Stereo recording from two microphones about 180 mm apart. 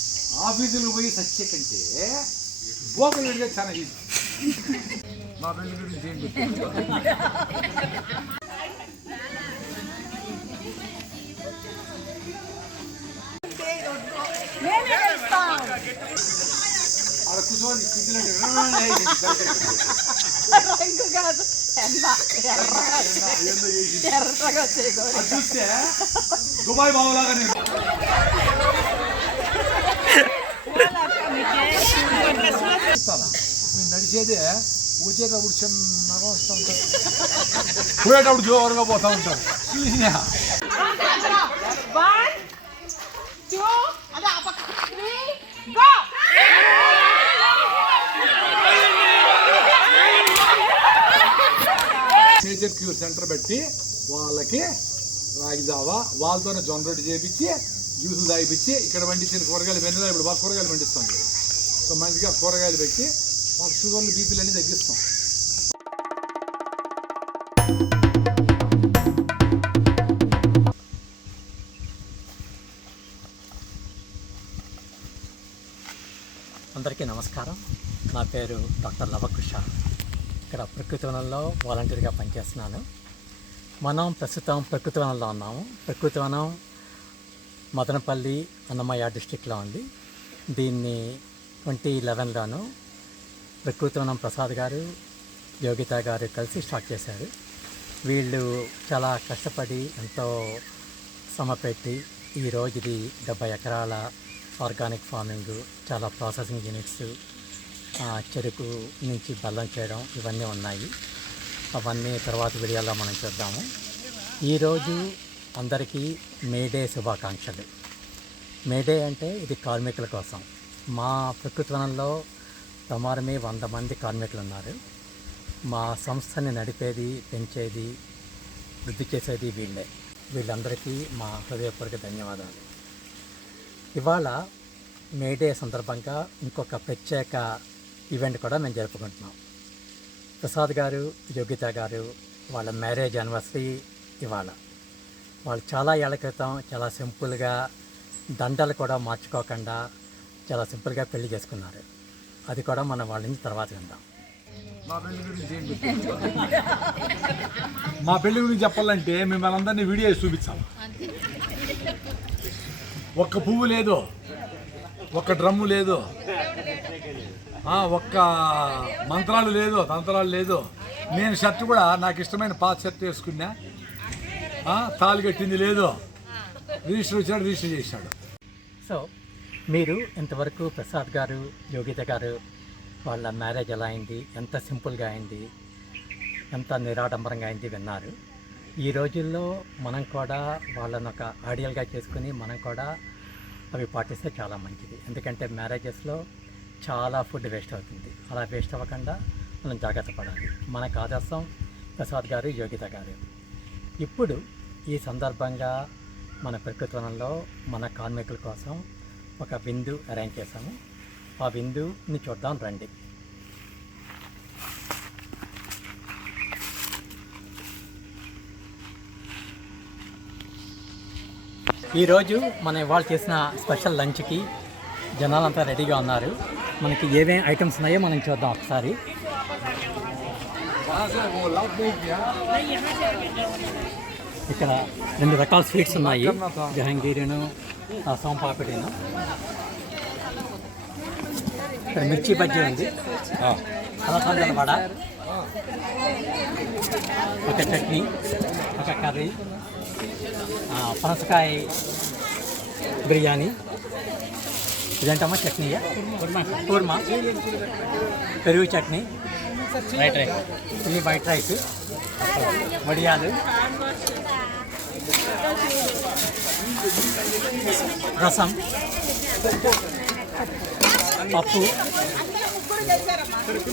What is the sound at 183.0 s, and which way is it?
Speech, 20° left (ahead or behind).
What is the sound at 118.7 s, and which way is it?
Speech, 20° left (ahead or behind).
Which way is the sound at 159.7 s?
5° left (ahead or behind).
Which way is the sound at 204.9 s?
25° left (ahead or behind).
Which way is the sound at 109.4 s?
15° left (ahead or behind).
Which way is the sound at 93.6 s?
20° left (ahead or behind).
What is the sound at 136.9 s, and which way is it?
Speech, 15° left (ahead or behind).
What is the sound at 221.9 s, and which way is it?
Speech, 5° left (ahead or behind).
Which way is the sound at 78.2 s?
25° left (ahead or behind).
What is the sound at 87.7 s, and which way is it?
Speech, 25° left (ahead or behind).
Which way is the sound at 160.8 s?
50° left (ahead or behind).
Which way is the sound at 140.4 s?
15° left (ahead or behind).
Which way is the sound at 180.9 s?
20° left (ahead or behind).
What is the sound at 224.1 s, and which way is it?
Speech, 30° left (ahead or behind).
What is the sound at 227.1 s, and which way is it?
Speech, 60° right (ahead or behind).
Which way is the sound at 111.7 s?
20° left (ahead or behind).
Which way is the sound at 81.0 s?
20° left (ahead or behind).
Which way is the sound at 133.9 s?
15° left (ahead or behind).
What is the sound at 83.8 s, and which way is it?
Speech, 20° left (ahead or behind).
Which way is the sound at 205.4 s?
25° left (ahead or behind).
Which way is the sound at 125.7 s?
20° left (ahead or behind).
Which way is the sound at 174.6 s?
Centre (ahead or behind).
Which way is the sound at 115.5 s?
20° left (ahead or behind).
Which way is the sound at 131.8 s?
10° left (ahead or behind).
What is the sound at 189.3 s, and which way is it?
Speech, 25° left (ahead or behind).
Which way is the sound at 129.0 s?
25° left (ahead or behind).